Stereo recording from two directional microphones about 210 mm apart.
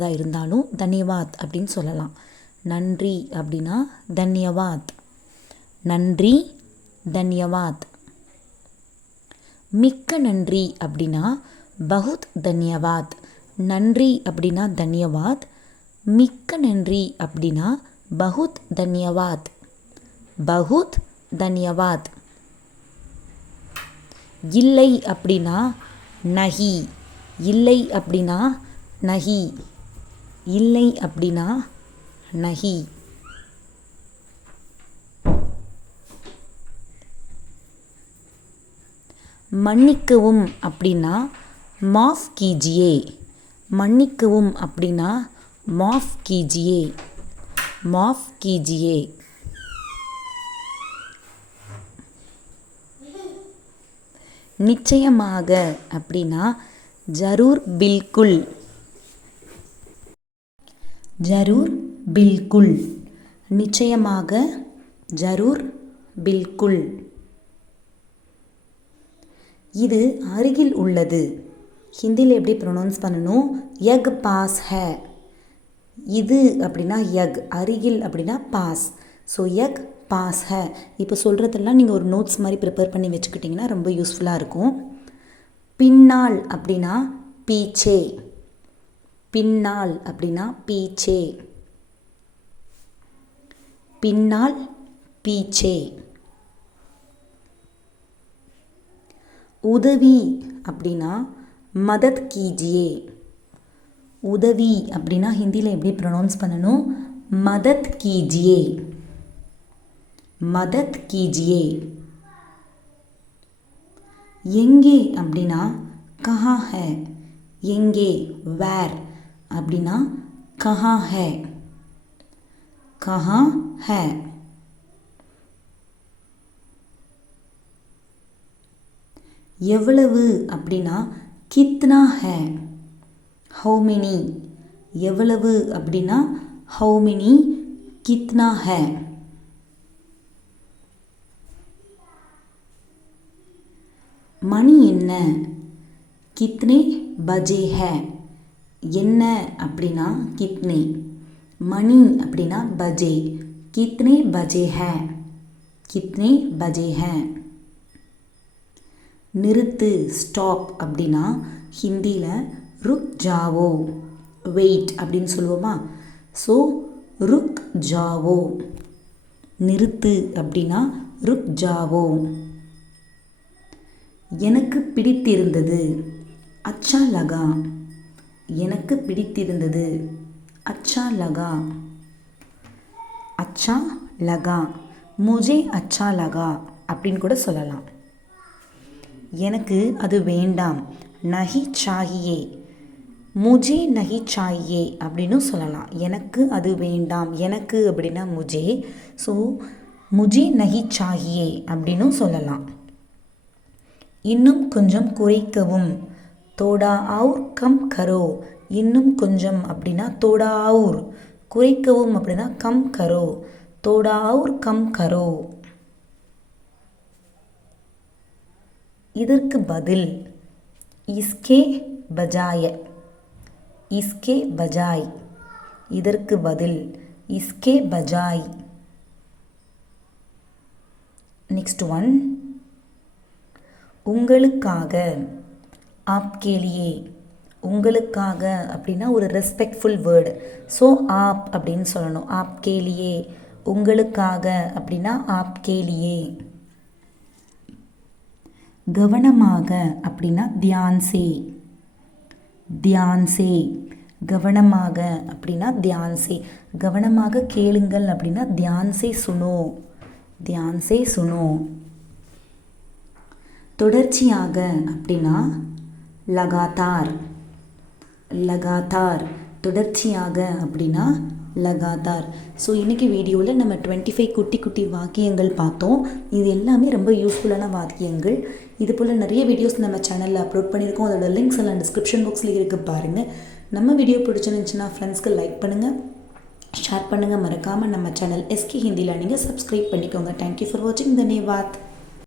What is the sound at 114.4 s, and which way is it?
A woman's voice, 15° left (ahead or behind).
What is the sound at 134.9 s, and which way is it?
A woman's voice, 15° left (ahead or behind).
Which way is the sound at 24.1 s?
20° left (ahead or behind).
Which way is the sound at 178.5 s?
10° left (ahead or behind).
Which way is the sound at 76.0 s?
15° left (ahead or behind).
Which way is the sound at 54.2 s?
20° left (ahead or behind).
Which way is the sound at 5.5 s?
20° left (ahead or behind).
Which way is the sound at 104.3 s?
15° left (ahead or behind).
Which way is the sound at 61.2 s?
20° left (ahead or behind).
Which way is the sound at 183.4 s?
10° left (ahead or behind).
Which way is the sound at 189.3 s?
5° left (ahead or behind).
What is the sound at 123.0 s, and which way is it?
A woman's voice, 15° left (ahead or behind).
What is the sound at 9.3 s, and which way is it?
A woman's voice, 20° left (ahead or behind).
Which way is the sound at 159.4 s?
15° left (ahead or behind).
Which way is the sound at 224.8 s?
10° left (ahead or behind).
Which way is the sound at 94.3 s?
15° left (ahead or behind).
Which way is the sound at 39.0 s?
15° left (ahead or behind).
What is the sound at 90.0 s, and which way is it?
A woman's voice, 15° left (ahead or behind).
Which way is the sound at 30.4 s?
25° left (ahead or behind).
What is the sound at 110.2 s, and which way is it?
A woman's voice, 15° left (ahead or behind).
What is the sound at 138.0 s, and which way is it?
A woman's voice, 20° left (ahead or behind).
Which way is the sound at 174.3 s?
10° left (ahead or behind).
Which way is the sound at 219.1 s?
10° left (ahead or behind).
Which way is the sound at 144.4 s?
15° left (ahead or behind).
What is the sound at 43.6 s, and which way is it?
Speech, 10° left (ahead or behind).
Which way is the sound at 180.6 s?
10° left (ahead or behind).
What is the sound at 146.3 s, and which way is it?
A woman's voice, 15° left (ahead or behind).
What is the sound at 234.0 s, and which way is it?
A woman's voice, 5° left (ahead or behind).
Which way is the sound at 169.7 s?
30° left (ahead or behind).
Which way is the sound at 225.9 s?
10° left (ahead or behind).